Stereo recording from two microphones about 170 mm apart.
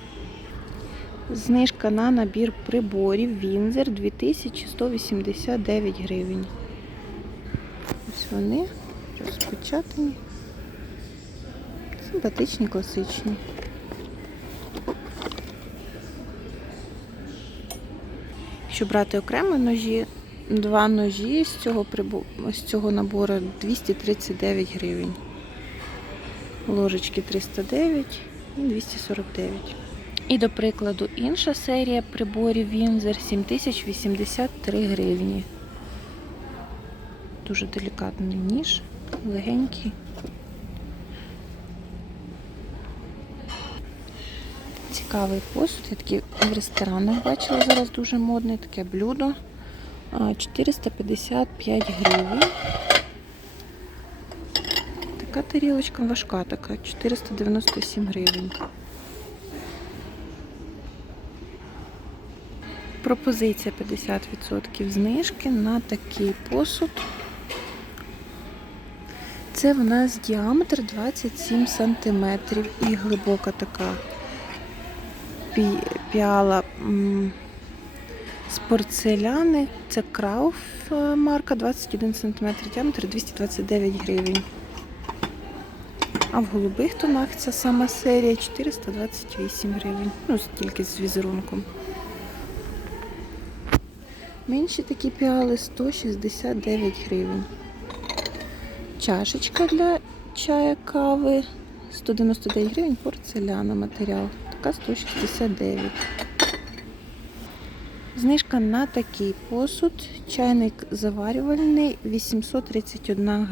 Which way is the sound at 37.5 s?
15° right (ahead or behind).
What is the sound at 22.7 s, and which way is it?
Speech, 20° right (ahead or behind).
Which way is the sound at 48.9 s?
15° right (ahead or behind).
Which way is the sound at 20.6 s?
25° right (ahead or behind).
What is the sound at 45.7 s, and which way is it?
Speech, 30° right (ahead or behind).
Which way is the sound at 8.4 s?
25° right (ahead or behind).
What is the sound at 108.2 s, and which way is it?
A woman's voice, 10° right (ahead or behind).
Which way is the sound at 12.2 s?
20° right (ahead or behind).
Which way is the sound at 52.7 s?
20° right (ahead or behind).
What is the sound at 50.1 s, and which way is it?
Speech, 35° right (ahead or behind).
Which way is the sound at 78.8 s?
10° right (ahead or behind).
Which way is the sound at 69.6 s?
20° right (ahead or behind).